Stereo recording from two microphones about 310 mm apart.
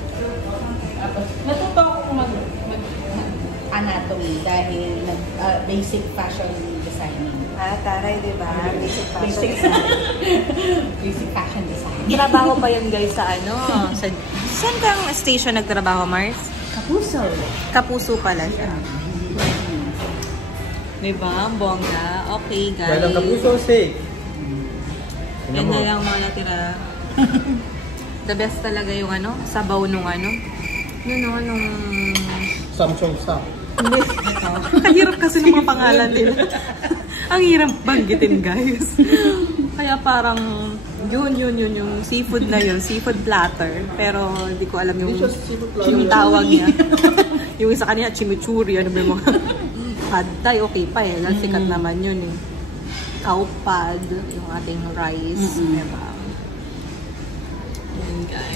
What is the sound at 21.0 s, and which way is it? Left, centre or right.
A man's voice, centre.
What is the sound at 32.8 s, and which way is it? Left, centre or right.
A woman's voice, centre.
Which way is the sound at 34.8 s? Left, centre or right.
Centre.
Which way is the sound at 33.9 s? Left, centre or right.
Centre.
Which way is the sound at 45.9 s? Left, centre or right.
Centre.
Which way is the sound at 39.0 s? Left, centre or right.
Centre.